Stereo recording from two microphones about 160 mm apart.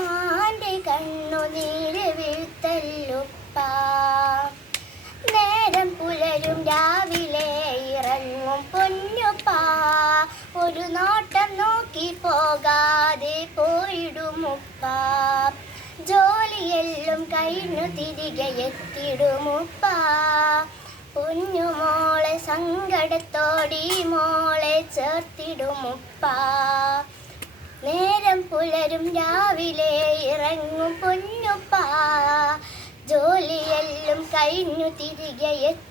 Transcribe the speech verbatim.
ആന്റെ കണ്ണുനീര് വീഴ്ത്തല്ലുപ്പ. നേരം പുലരും രാവിലെ ഇറങ്ങും പൊന്നുപ്പ. ഒരു നോട്ടം നോക്കി പോകാതെ പോയിടുമുപ്പ. ജോലിയെല്ലാം കഴിഞ്ഞു തിരികെ എത്തിടുമുപ്പ. പൊന്നുമോളെ സങ്കടത്തോടി മോളെ ചേർത്തിടുമുപ്പ. നേരം പുലരും രാവിലെ ഇറങ്ങും പൊന്നുപ്പ. ജോലിയെല്ലാം കഴിഞ്ഞു തിരികെ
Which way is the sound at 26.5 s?
30° left (ahead or behind).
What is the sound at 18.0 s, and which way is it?
Child singing, 5° left (ahead or behind).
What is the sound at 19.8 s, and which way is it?
Child singing, 10° left (ahead or behind).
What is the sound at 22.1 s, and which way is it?
Child singing, 5° left (ahead or behind).